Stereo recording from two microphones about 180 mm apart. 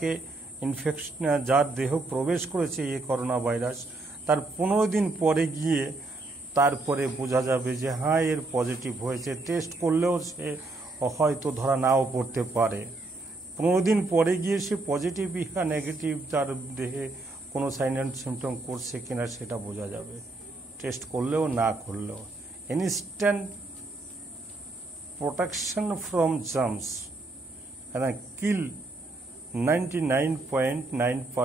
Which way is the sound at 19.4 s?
15° right (ahead or behind).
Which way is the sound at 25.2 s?
5° right (ahead or behind).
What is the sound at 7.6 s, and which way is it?
Speech, centre (ahead or behind).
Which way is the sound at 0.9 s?
5° right (ahead or behind).